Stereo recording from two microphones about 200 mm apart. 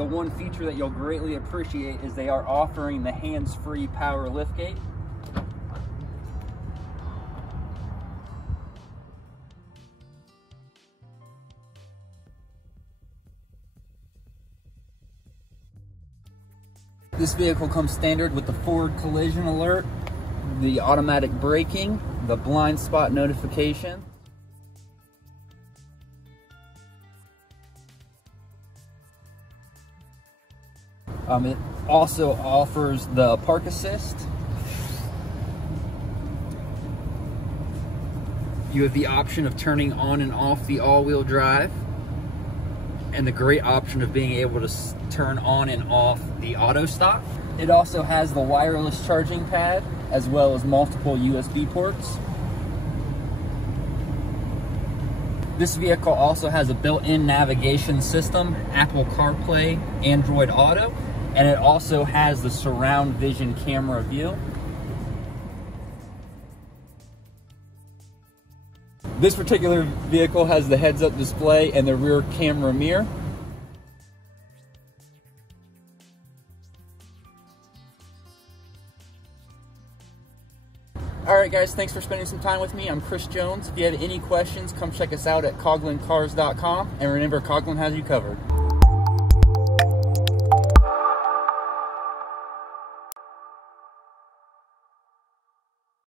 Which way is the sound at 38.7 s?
55° left (ahead or behind).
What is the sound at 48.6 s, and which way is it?
Speech, 25° left (ahead or behind).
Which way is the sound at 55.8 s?
15° left (ahead or behind).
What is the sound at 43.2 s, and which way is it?
Speech, 55° left (ahead or behind).